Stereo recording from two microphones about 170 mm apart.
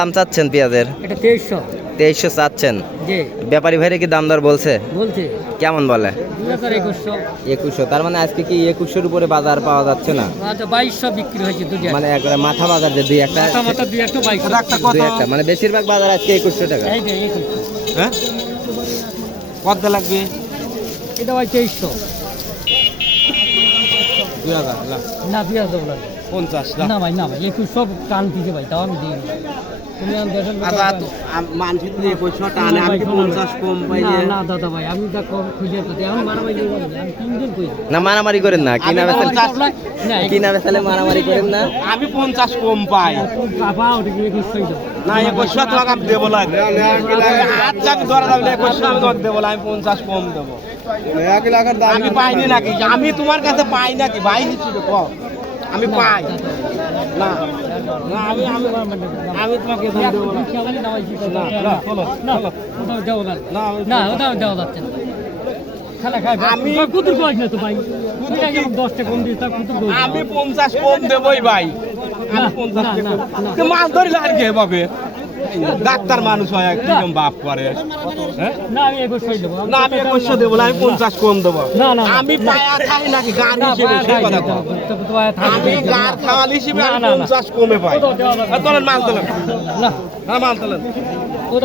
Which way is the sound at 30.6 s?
5° right (ahead or behind).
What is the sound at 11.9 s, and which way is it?
A man's voice, 45° right (ahead or behind).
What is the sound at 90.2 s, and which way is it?
A man's voice, centre (ahead or behind).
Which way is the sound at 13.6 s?
5° left (ahead or behind).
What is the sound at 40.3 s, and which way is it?
A man's voice, 15° right (ahead or behind).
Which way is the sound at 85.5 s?
30° right (ahead or behind).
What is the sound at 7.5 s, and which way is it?
Speech, 35° right (ahead or behind).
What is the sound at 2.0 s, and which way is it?
A man's voice, centre (ahead or behind).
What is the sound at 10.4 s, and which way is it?
A man's voice, 5° right (ahead or behind).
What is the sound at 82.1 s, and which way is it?
Speech, 30° right (ahead or behind).